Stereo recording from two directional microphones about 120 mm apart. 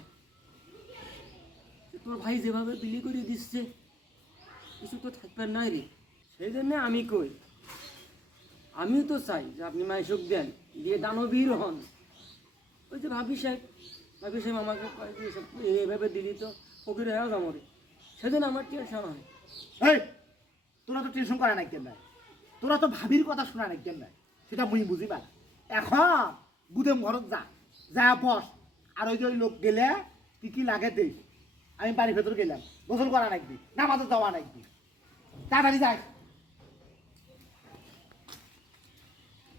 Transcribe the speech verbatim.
তোর ভাই যেভাবে বিলি করে দিচ্ছে কিছু তো থাকবার নাই রে। সেই জন্যে আমি কই, আমিও তো চাই যে আপনি মাইশোক দেন, দিয়ে দানবীর হন। ওই যে ভাবি সাহেব ভাবি সাহেব আমাকে এইভাবে দিলি তো ফকির হয়েও যাবো রে, সেদিন আমার টেনশন হয়। এই তোরা তো টেনশন করে না কেন, তোরা তো ভাবির কথা শোনা না কেন, সেটা মুই বুঝি পাই। এখন গুদেম ঘরত যা যা বস, আর ওই যে ওই লোক গেলে কি কি লাগে দেখ। আমি বাড়ির ভেতর গেলাম, গোসল করা নাকবি, নামাজও যাওয়া নাকবি, তাড়াতাড়ি যাই।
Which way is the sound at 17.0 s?
20° left (ahead or behind).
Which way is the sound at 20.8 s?
20° left (ahead or behind).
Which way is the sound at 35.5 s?
20° left (ahead or behind).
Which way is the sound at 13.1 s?
20° left (ahead or behind).